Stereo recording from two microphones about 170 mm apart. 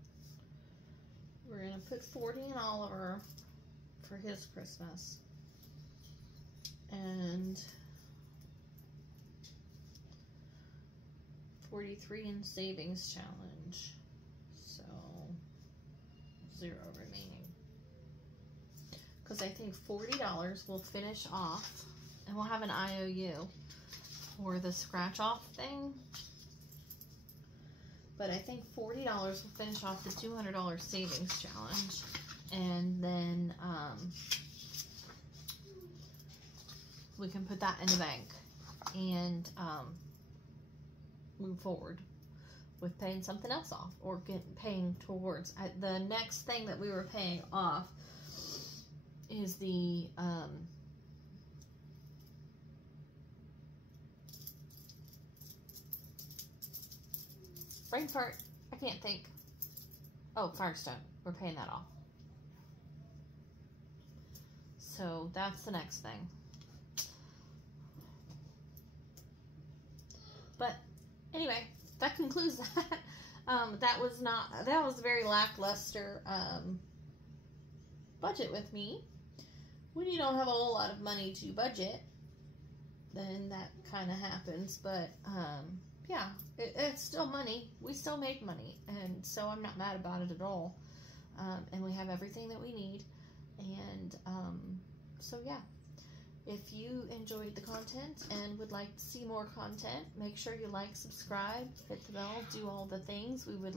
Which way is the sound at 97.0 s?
20° left (ahead or behind).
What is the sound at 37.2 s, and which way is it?
Speech, centre (ahead or behind).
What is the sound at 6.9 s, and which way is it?
Speech, 25° left (ahead or behind).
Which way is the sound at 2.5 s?
15° left (ahead or behind).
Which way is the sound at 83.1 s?
25° left (ahead or behind).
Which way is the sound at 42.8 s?
15° left (ahead or behind).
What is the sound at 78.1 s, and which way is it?
A woman's voice, 20° left (ahead or behind).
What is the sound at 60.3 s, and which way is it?
Speech, 20° left (ahead or behind).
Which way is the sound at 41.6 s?
15° left (ahead or behind).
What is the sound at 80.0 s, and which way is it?
A woman's voice, 25° left (ahead or behind).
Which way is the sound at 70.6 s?
15° left (ahead or behind).